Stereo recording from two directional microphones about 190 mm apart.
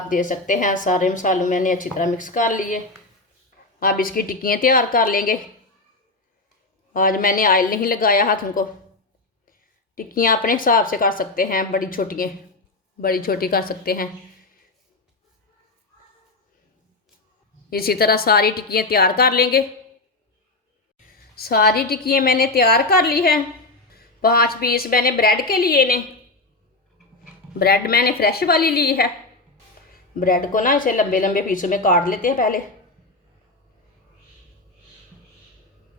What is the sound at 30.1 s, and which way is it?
Speech, 50° left (ahead or behind).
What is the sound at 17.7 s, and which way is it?
A woman's voice, 55° left (ahead or behind).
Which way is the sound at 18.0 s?
55° left (ahead or behind).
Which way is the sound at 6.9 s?
45° left (ahead or behind).